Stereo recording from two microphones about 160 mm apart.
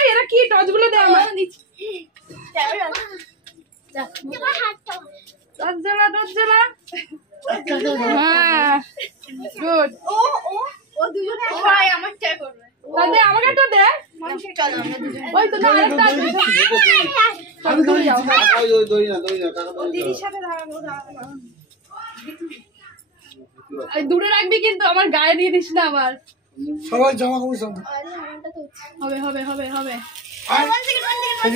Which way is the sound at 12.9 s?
35° right (ahead or behind).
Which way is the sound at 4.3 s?
20° left (ahead or behind).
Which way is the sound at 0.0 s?
65° right (ahead or behind).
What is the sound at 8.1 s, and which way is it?
A child's voice, 25° right (ahead or behind).